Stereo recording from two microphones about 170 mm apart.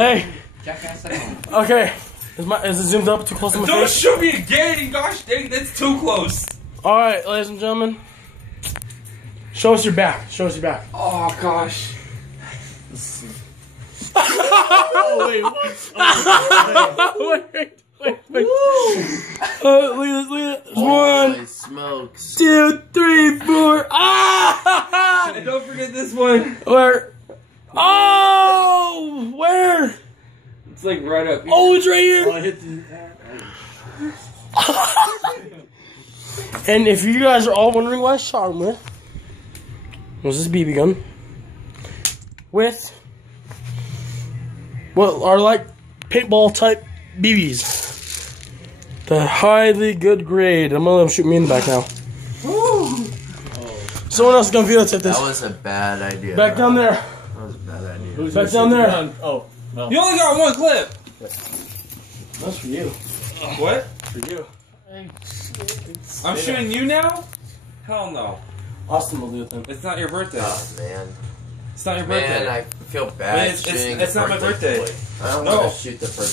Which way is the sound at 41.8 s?
10° right (ahead or behind).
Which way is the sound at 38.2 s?
25° right (ahead or behind).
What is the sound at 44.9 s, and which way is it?
Speech, 10° right (ahead or behind).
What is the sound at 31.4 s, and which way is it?
A man's voice, 40° right (ahead or behind).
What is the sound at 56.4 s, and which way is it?
Speech, 30° right (ahead or behind).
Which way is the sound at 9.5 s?
10° right (ahead or behind).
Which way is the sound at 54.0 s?
5° left (ahead or behind).